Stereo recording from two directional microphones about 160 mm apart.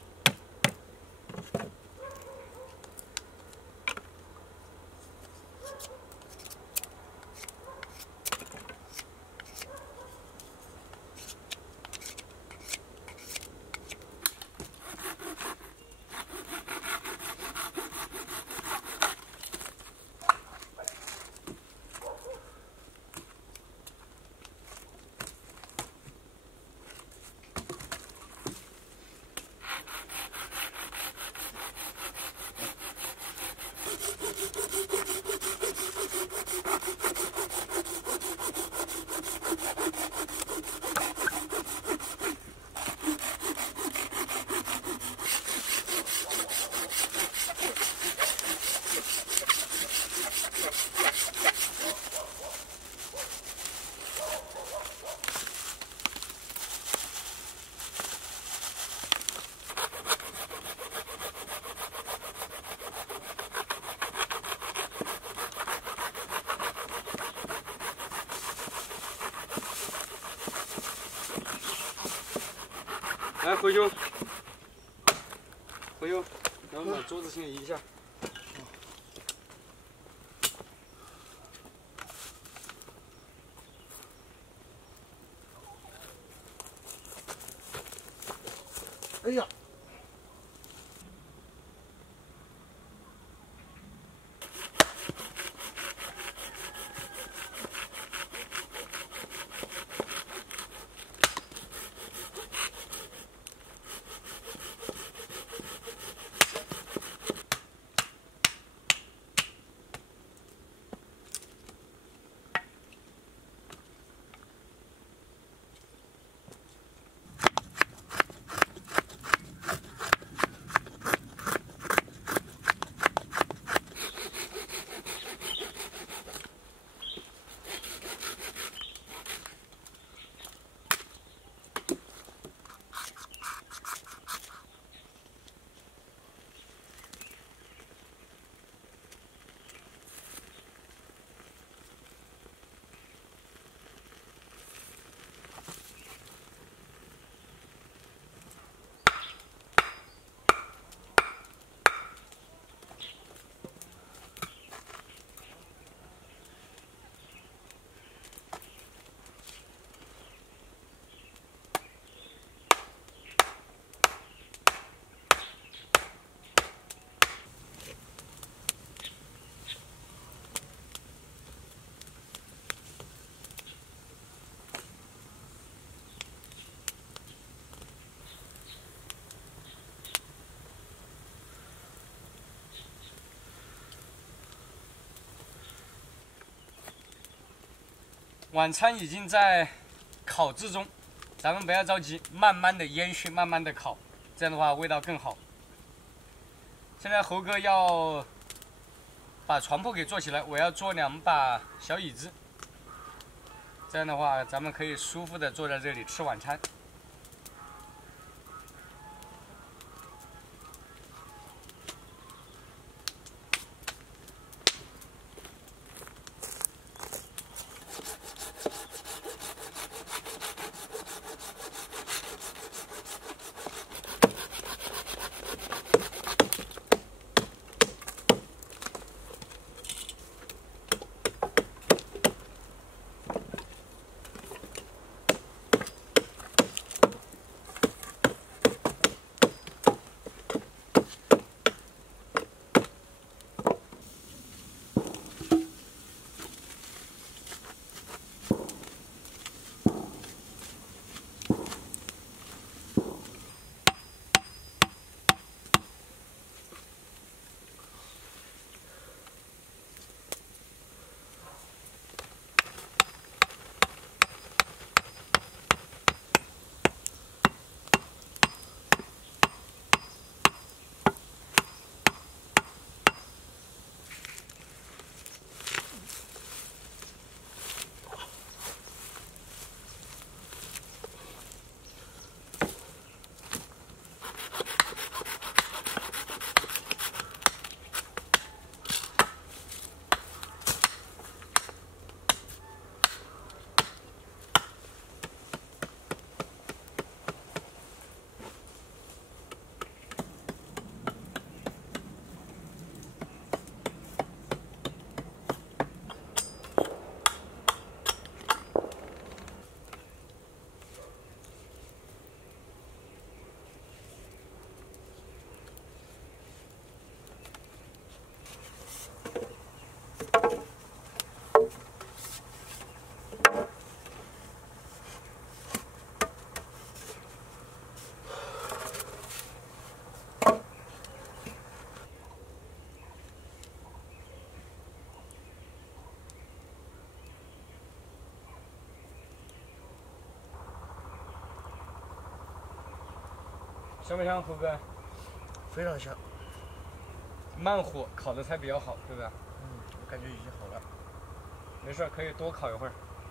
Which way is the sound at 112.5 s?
Centre (ahead or behind).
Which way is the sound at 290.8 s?
10° right (ahead or behind).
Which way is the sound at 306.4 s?
5° left (ahead or behind).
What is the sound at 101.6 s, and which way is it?
Sawing, 10° right (ahead or behind).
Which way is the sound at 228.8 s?
5° left (ahead or behind).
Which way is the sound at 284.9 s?
10° left (ahead or behind).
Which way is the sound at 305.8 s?
Centre (ahead or behind).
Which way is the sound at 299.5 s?
Centre (ahead or behind).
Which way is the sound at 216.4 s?
15° right (ahead or behind).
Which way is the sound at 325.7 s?
5° left (ahead or behind).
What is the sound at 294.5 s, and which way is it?
Chop, 10° right (ahead or behind).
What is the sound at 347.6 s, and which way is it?
Speech, centre (ahead or behind).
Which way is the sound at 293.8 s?
10° right (ahead or behind).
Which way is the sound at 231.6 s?
10° left (ahead or behind).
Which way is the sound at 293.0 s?
10° right (ahead or behind).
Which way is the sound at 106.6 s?
10° right (ahead or behind).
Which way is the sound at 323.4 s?
Centre (ahead or behind).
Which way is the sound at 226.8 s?
5° left (ahead or behind).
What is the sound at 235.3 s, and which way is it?
Chop, 5° left (ahead or behind).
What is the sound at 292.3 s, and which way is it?
Finger snapping, 10° right (ahead or behind).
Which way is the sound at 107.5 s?
Centre (ahead or behind).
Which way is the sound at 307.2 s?
5° left (ahead or behind).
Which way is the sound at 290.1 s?
10° right (ahead or behind).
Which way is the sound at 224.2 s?
10° right (ahead or behind).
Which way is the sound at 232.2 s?
10° left (ahead or behind).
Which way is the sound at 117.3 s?
5° right (ahead or behind).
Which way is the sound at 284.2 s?
10° left (ahead or behind).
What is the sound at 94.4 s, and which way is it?
Chop, 10° right (ahead or behind).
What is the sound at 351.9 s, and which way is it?
Speech, centre (ahead or behind).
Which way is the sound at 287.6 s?
10° left (ahead or behind).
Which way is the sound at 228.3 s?
5° left (ahead or behind).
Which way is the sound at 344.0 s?
Centre (ahead or behind).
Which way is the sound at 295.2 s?
Centre (ahead or behind).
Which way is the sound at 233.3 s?
20° left (ahead or behind).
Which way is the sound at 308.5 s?
5° left (ahead or behind).